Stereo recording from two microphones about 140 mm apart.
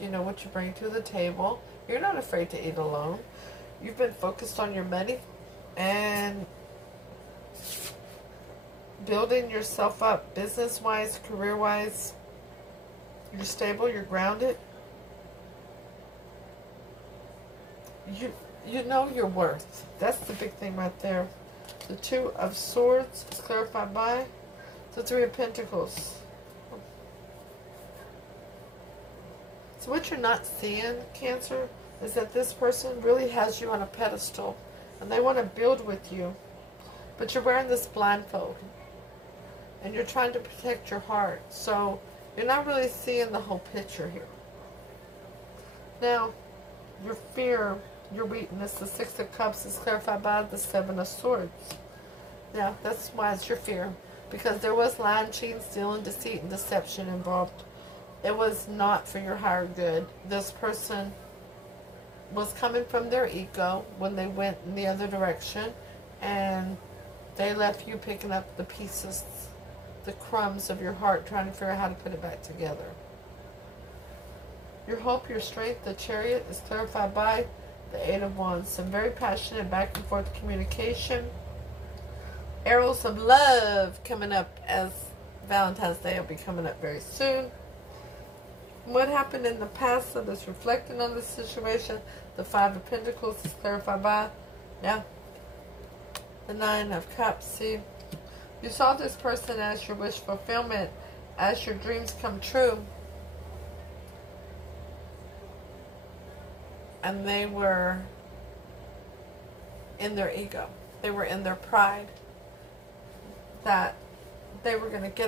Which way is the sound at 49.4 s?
20° left (ahead or behind).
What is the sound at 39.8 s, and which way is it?
A woman's voice, 25° left (ahead or behind).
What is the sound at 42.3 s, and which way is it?
A woman's voice, 25° left (ahead or behind).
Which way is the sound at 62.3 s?
20° left (ahead or behind).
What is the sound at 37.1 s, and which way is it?
A woman's voice, 25° left (ahead or behind).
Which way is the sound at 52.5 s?
25° left (ahead or behind).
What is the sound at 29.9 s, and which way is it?
A woman's voice, 25° left (ahead or behind).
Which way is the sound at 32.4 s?
20° left (ahead or behind).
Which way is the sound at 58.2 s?
20° left (ahead or behind).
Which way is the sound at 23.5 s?
25° left (ahead or behind).